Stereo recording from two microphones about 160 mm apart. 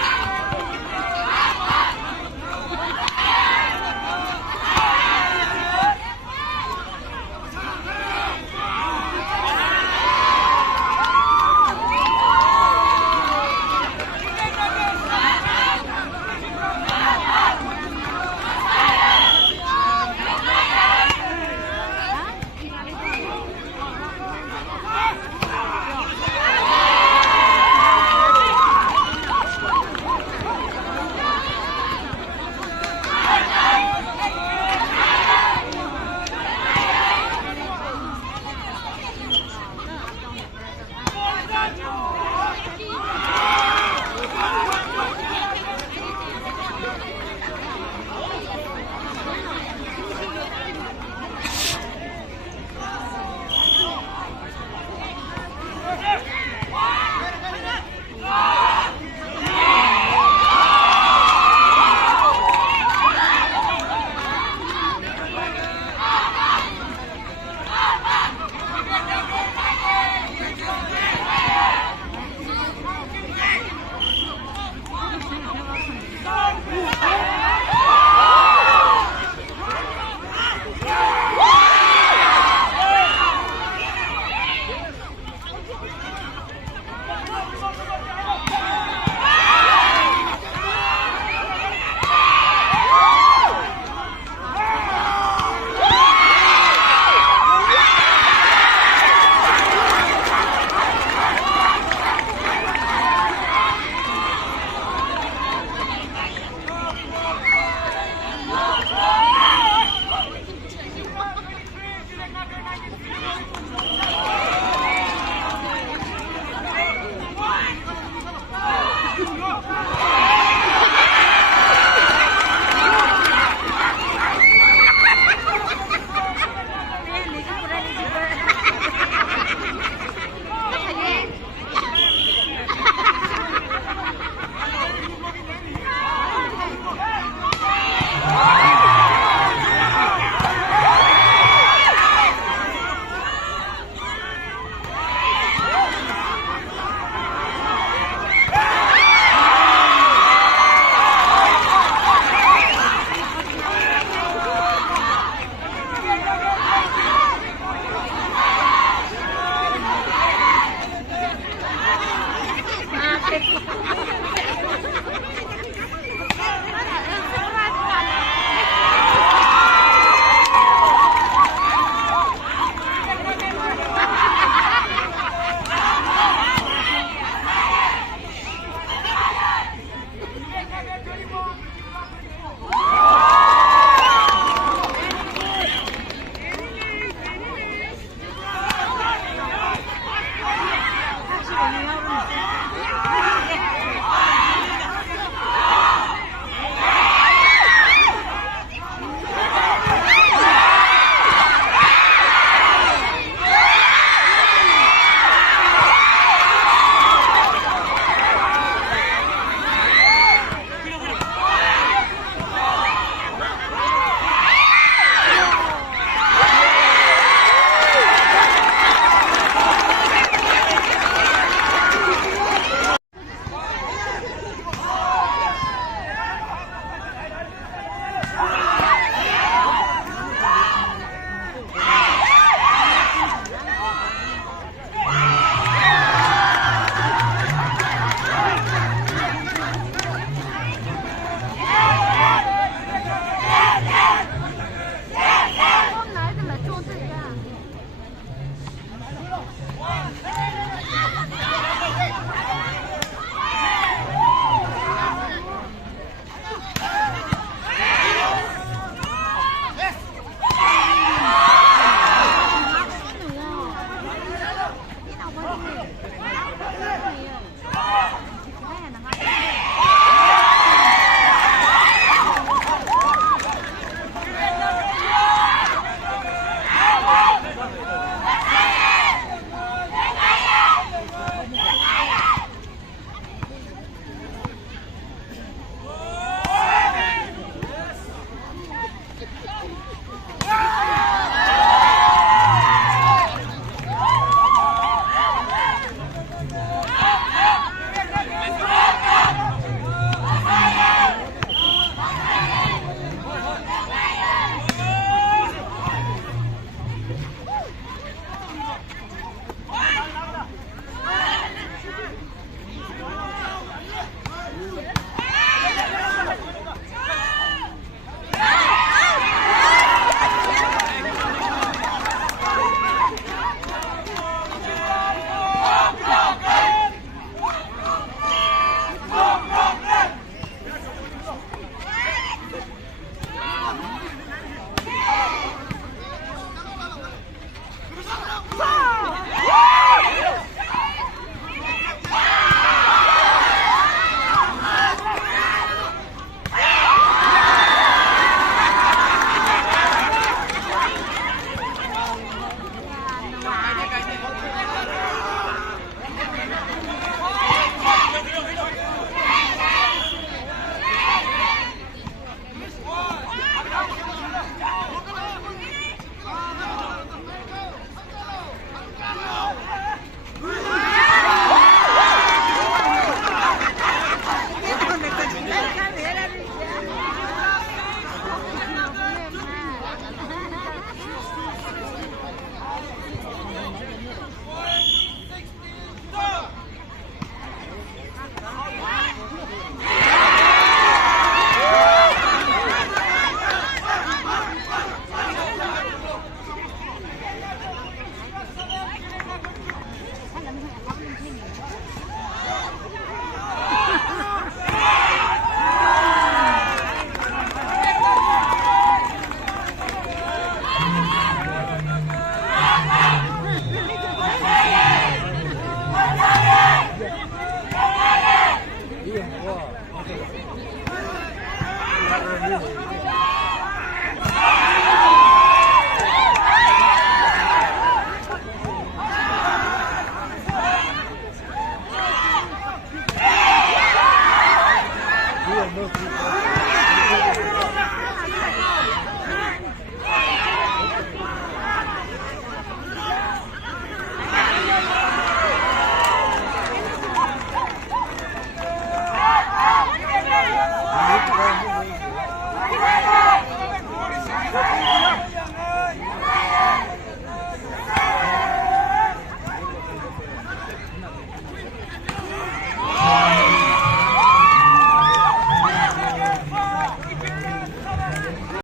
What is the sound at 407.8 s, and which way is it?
Run, 25° left (ahead or behind).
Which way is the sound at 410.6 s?
35° left (ahead or behind).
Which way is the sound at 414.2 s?
35° left (ahead or behind).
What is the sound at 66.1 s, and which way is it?
Crowd, 30° left (ahead or behind).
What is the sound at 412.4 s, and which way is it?
Crowd, 35° left (ahead or behind).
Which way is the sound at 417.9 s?
40° left (ahead or behind).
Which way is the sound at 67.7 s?
30° left (ahead or behind).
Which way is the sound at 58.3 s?
35° left (ahead or behind).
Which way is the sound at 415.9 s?
30° left (ahead or behind).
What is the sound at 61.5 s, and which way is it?
Run, 35° left (ahead or behind).